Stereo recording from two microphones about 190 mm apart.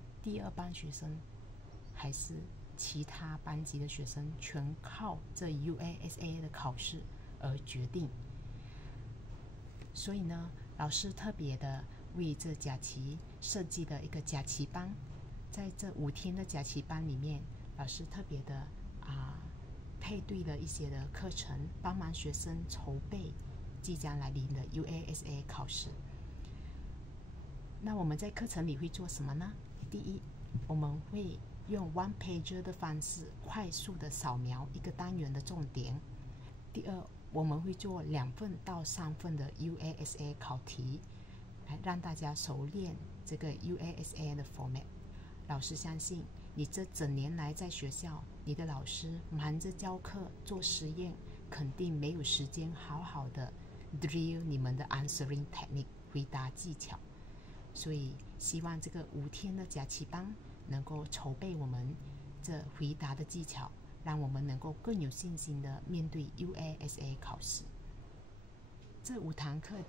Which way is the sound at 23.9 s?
5° right (ahead or behind).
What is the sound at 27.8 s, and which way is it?
Speech, 10° right (ahead or behind).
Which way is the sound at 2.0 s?
10° right (ahead or behind).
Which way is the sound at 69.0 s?
5° right (ahead or behind).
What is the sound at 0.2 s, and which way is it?
Speech, 5° right (ahead or behind).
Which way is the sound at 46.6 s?
5° right (ahead or behind).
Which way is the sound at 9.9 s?
5° right (ahead or behind).